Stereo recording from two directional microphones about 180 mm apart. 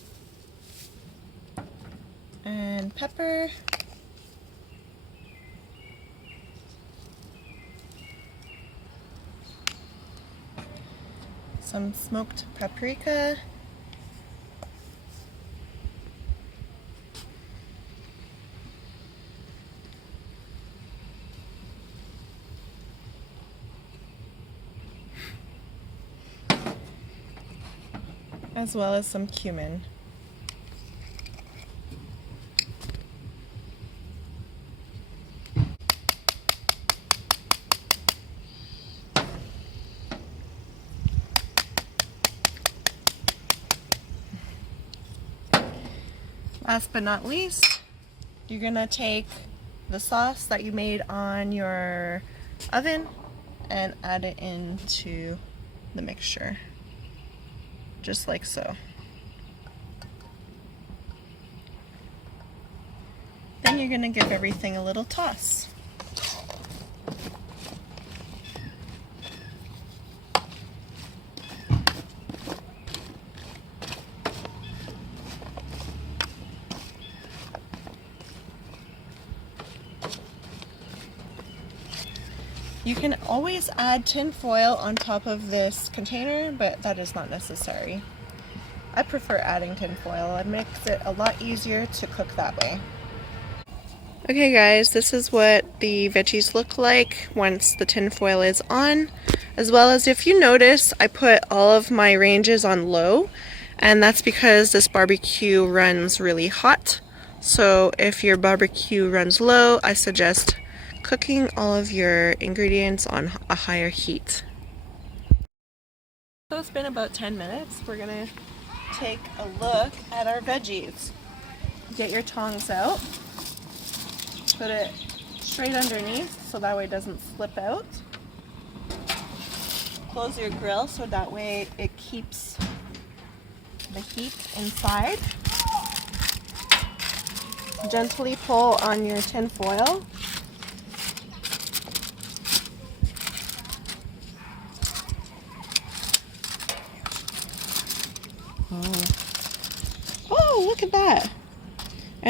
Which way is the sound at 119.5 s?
5° right (ahead or behind).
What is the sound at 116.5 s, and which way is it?
Speech, 5° right (ahead or behind).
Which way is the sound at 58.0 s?
50° right (ahead or behind).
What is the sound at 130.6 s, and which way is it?
Speech, 5° right (ahead or behind).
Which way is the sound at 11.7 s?
25° right (ahead or behind).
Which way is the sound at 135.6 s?
10° right (ahead or behind).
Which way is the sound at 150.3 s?
40° left (ahead or behind).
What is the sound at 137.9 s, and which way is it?
Speech, 10° left (ahead or behind).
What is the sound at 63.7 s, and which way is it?
Speech, 40° right (ahead or behind).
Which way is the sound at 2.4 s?
25° right (ahead or behind).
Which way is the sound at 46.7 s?
20° right (ahead or behind).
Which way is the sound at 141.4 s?
5° right (ahead or behind).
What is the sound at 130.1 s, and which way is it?
Speech, 5° right (ahead or behind).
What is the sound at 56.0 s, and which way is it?
Speech, 50° right (ahead or behind).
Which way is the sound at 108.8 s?
10° right (ahead or behind).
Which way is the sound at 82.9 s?
35° right (ahead or behind).